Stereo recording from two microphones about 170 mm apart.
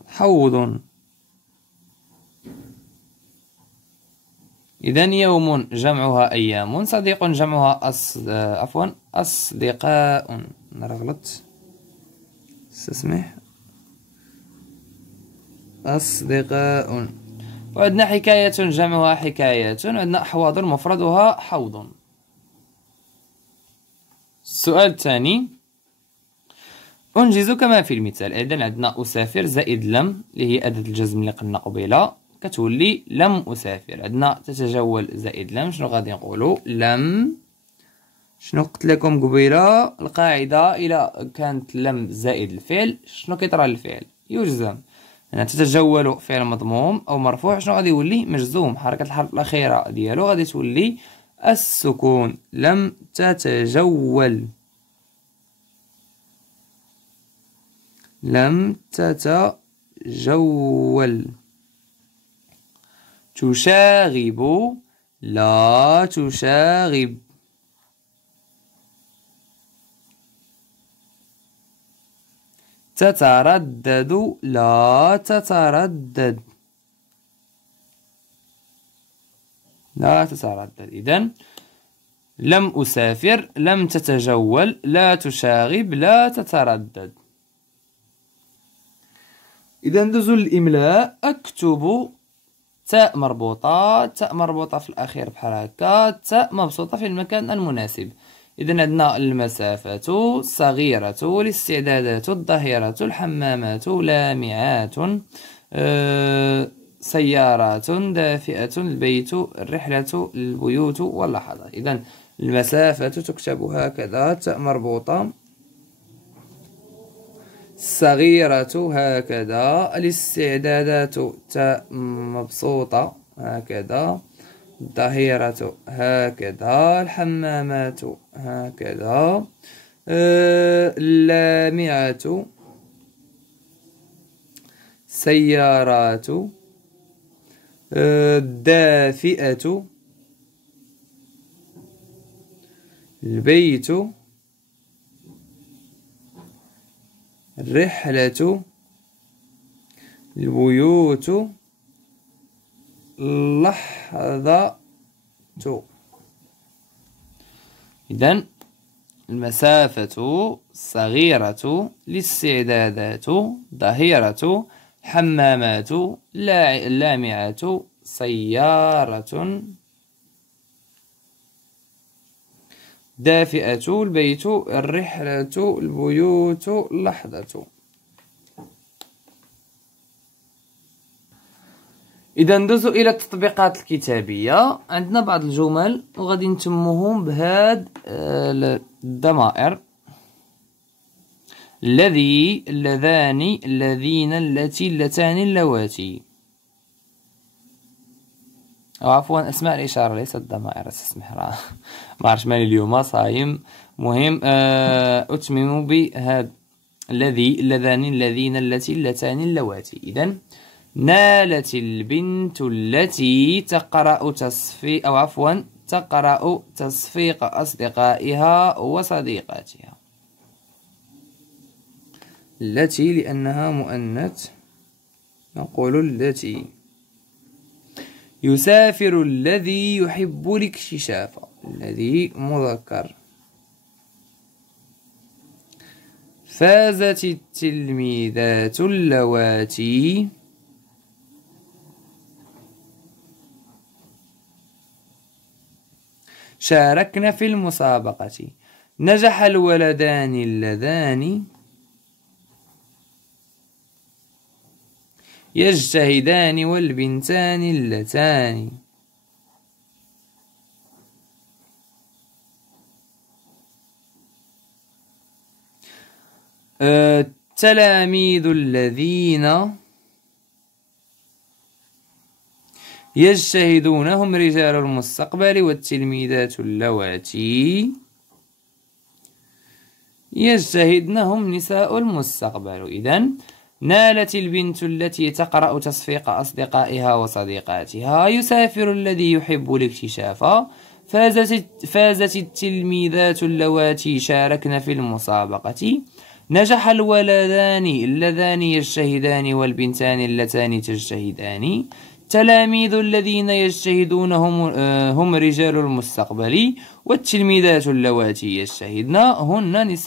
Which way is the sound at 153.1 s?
55° left (ahead or behind).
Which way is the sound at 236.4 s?
50° left (ahead or behind).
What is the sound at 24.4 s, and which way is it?
Speech, 30° left (ahead or behind).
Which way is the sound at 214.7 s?
35° left (ahead or behind).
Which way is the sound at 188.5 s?
40° left (ahead or behind).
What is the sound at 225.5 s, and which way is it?
Speech, 65° left (ahead or behind).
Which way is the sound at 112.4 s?
45° left (ahead or behind).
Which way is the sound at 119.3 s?
55° left (ahead or behind).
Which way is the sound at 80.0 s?
50° left (ahead or behind).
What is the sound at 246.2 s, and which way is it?
Speech, 55° left (ahead or behind).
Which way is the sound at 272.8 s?
55° left (ahead or behind).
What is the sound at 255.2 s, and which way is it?
A man's voice, 55° left (ahead or behind).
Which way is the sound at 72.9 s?
50° left (ahead or behind).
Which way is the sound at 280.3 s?
60° left (ahead or behind).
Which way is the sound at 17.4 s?
40° left (ahead or behind).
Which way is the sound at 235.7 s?
55° left (ahead or behind).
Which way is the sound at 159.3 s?
45° left (ahead or behind).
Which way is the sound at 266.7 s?
45° left (ahead or behind).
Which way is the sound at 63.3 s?
45° left (ahead or behind).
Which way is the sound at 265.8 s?
50° left (ahead or behind).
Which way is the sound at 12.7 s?
60° left (ahead or behind).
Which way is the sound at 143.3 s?
55° left (ahead or behind).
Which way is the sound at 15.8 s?
60° left (ahead or behind).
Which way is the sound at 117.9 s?
55° left (ahead or behind).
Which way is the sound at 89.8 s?
25° left (ahead or behind).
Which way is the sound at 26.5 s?
40° left (ahead or behind).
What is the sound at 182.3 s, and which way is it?
Speech, 10° left (ahead or behind).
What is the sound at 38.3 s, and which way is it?
Speech, 60° left (ahead or behind).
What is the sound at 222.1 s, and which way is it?
Speech, 55° left (ahead or behind).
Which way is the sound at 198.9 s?
35° left (ahead or behind).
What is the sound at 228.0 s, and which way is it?
Speech, 50° left (ahead or behind).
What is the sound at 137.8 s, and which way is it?
Speech, 55° left (ahead or behind).